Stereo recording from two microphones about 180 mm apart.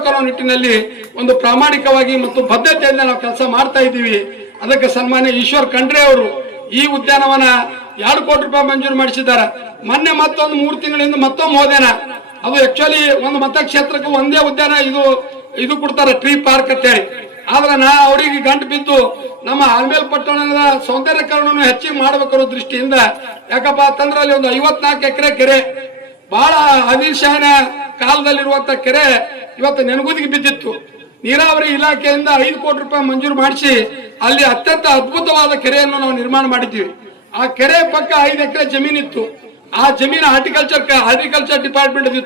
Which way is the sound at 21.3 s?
65° left (ahead or behind).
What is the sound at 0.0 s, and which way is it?
A man's voice, 70° left (ahead or behind).